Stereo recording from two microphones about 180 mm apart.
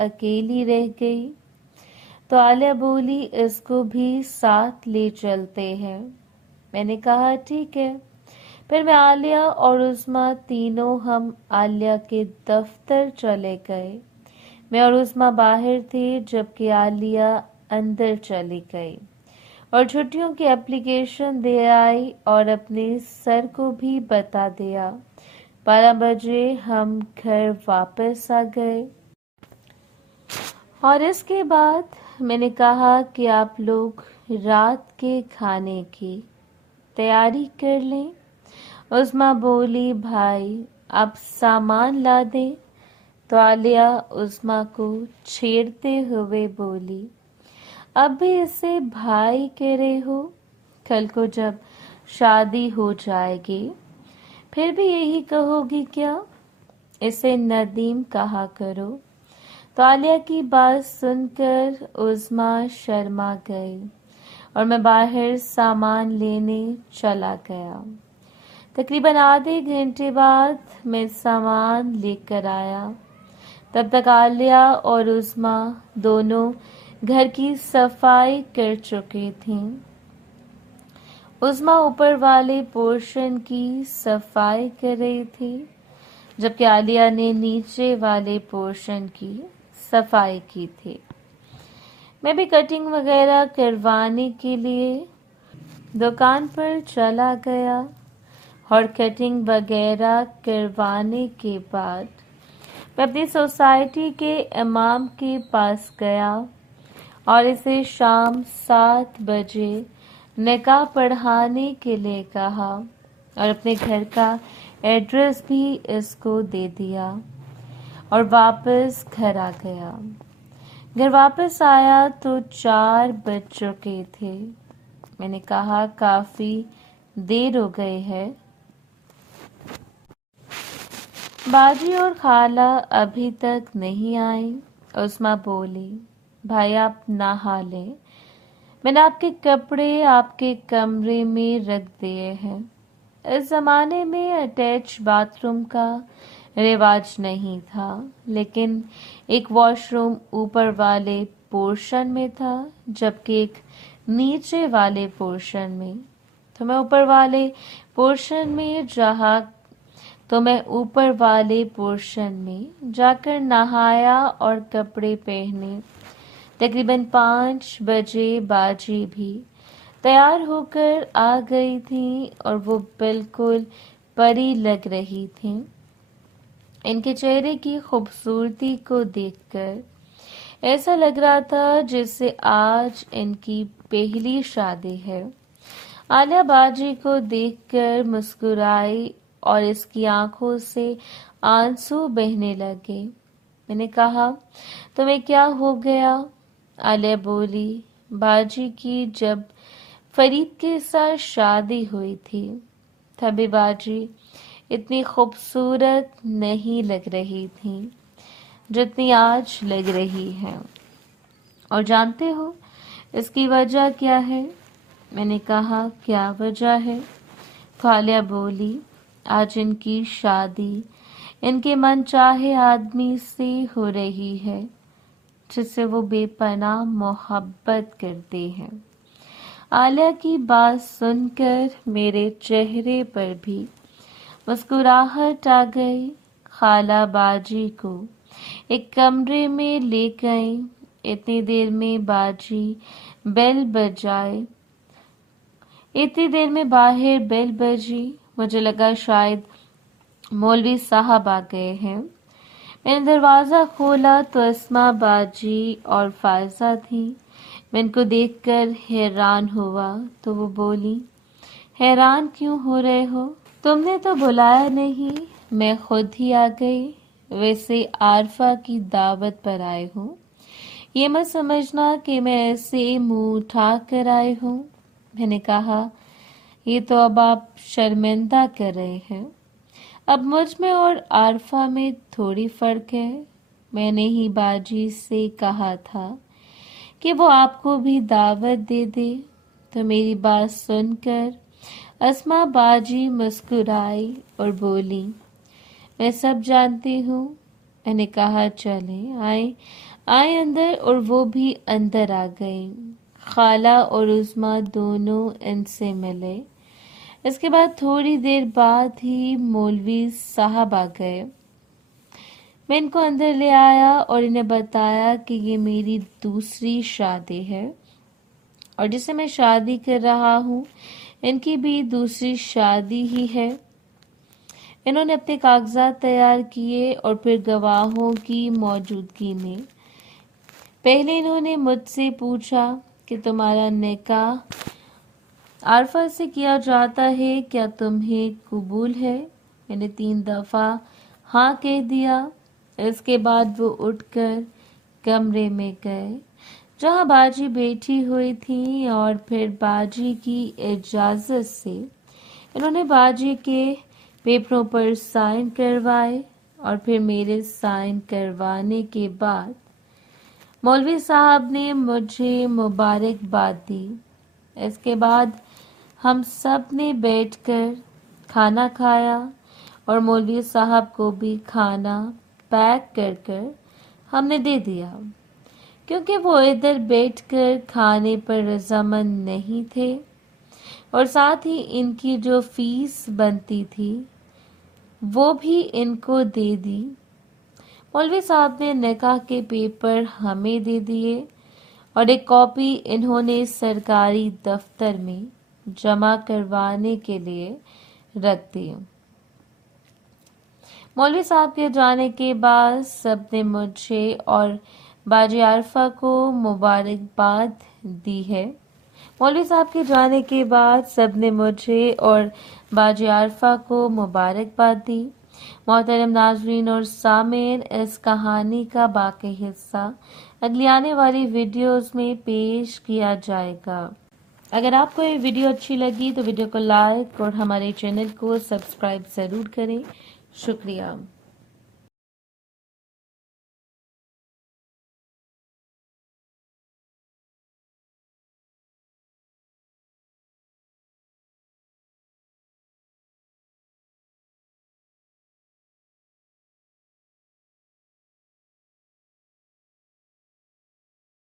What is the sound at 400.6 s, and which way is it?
A woman's voice, 25° right (ahead or behind).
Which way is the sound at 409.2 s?
30° right (ahead or behind).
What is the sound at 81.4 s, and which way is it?
A woman's voice, 15° right (ahead or behind).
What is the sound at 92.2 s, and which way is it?
A woman's voice, 20° right (ahead or behind).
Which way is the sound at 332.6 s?
40° right (ahead or behind).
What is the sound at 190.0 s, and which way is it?
Speech, 25° right (ahead or behind).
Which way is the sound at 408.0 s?
30° right (ahead or behind).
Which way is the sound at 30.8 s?
20° right (ahead or behind).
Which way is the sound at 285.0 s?
30° right (ahead or behind).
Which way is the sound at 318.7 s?
30° right (ahead or behind).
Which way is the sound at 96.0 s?
15° right (ahead or behind).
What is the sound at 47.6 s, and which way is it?
Speech, 25° right (ahead or behind).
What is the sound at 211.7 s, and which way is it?
A woman's voice, 15° right (ahead or behind).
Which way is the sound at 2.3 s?
40° right (ahead or behind).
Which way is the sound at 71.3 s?
20° right (ahead or behind).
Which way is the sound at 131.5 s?
20° right (ahead or behind).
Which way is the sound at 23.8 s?
35° right (ahead or behind).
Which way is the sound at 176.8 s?
20° right (ahead or behind).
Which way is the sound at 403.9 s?
30° right (ahead or behind).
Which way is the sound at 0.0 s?
40° right (ahead or behind).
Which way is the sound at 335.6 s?
25° right (ahead or behind).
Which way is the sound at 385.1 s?
25° right (ahead or behind).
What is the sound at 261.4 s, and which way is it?
A woman's voice, 25° right (ahead or behind).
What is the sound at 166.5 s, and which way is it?
Speech, 20° right (ahead or behind).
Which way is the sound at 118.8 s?
20° right (ahead or behind).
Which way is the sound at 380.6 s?
25° right (ahead or behind).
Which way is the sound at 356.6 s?
30° right (ahead or behind).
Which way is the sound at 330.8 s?
40° right (ahead or behind).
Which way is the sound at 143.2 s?
20° right (ahead or behind).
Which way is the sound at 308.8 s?
30° right (ahead or behind).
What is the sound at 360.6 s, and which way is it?
A woman's voice, 25° right (ahead or behind).